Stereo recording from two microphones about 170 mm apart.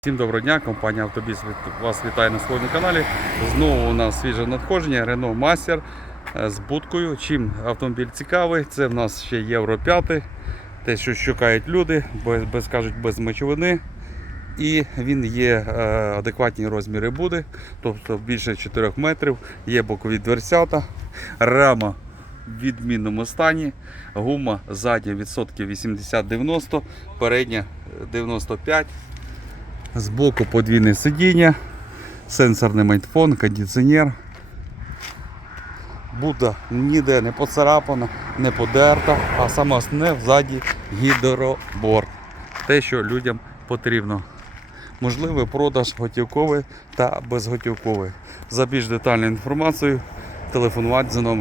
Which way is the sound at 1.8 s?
10° right (ahead or behind).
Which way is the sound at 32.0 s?
15° right (ahead or behind).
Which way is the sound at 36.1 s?
20° right (ahead or behind).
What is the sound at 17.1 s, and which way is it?
Speech, 20° right (ahead or behind).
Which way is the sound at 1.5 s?
30° right (ahead or behind).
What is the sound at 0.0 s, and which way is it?
Speech, 10° right (ahead or behind).